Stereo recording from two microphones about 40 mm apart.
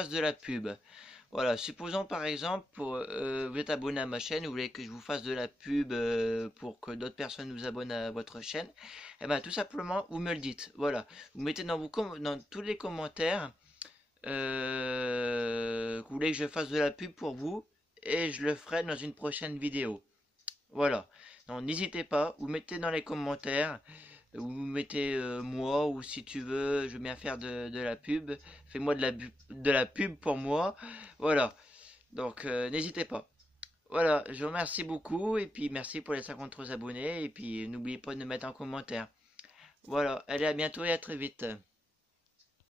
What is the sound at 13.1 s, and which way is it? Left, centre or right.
Speech, right.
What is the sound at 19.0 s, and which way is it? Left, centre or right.
Speech, right.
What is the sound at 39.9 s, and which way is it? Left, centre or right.
Speech, centre.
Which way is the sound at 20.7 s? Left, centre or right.
Right.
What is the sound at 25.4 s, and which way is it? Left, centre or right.
Speech, centre.